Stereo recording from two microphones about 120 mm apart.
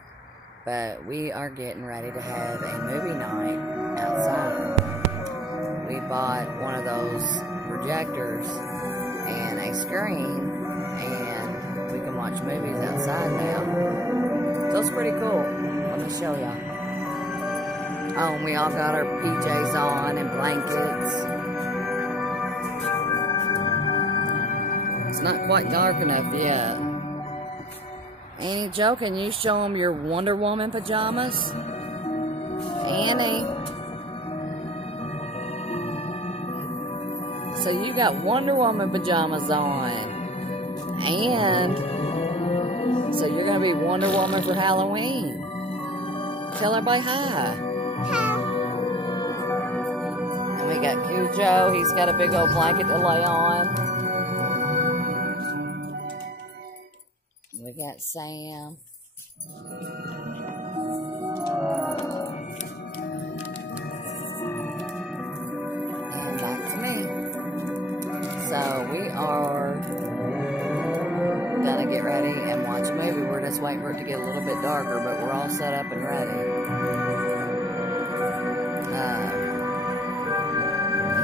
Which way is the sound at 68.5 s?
25° right (ahead or behind).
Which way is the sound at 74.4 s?
25° right (ahead or behind).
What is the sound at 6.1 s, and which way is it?
Music, 25° right (ahead or behind).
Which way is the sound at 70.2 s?
10° right (ahead or behind).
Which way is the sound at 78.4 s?
25° right (ahead or behind).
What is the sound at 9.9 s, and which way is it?
Music, 25° right (ahead or behind).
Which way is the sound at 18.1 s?
30° right (ahead or behind).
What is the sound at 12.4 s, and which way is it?
Music, 30° right (ahead or behind).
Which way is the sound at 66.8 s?
25° right (ahead or behind).